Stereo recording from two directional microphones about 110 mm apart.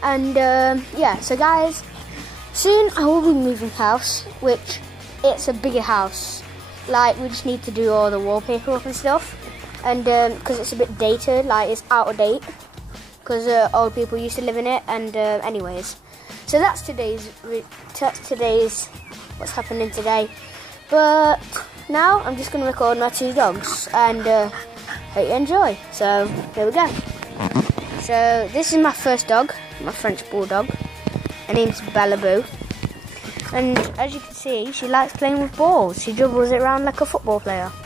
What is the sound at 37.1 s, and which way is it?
Speech, centre (ahead or behind).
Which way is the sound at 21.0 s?
50° left (ahead or behind).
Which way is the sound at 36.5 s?
25° left (ahead or behind).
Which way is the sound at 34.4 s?
20° left (ahead or behind).